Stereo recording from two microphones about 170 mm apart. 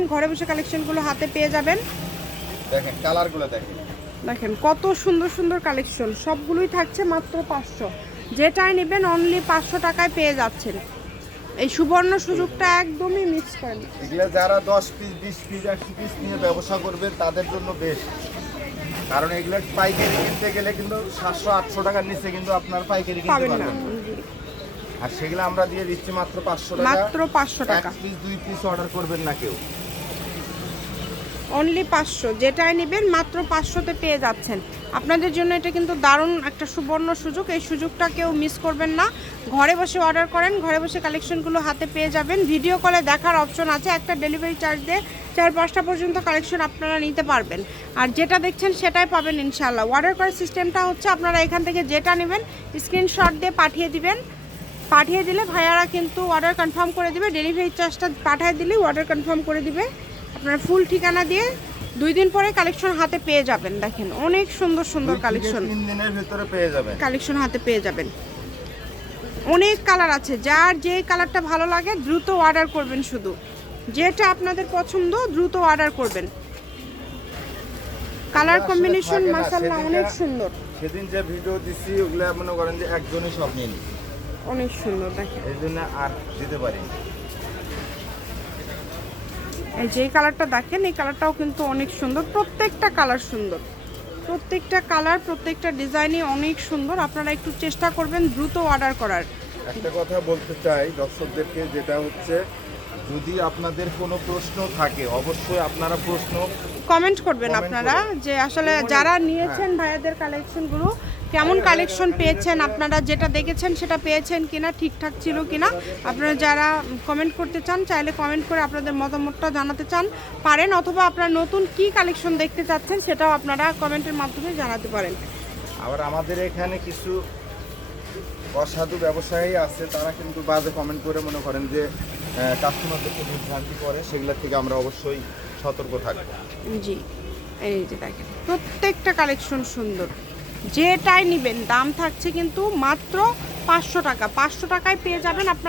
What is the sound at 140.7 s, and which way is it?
Speech, centre (ahead or behind).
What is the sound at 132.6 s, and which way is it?
Speech, 20° right (ahead or behind).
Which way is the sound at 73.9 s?
5° right (ahead or behind).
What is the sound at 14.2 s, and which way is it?
Speech, 15° right (ahead or behind).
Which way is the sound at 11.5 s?
5° right (ahead or behind).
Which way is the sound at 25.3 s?
5° right (ahead or behind).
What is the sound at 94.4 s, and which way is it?
Speech, 5° right (ahead or behind).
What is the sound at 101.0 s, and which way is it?
A woman's voice, 15° right (ahead or behind).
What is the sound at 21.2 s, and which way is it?
Speech, 20° right (ahead or behind).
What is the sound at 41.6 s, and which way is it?
Speech, centre (ahead or behind).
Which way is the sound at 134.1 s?
30° right (ahead or behind).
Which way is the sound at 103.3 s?
20° right (ahead or behind).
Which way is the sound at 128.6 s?
20° right (ahead or behind).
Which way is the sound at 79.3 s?
15° right (ahead or behind).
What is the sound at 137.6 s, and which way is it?
Speech, centre (ahead or behind).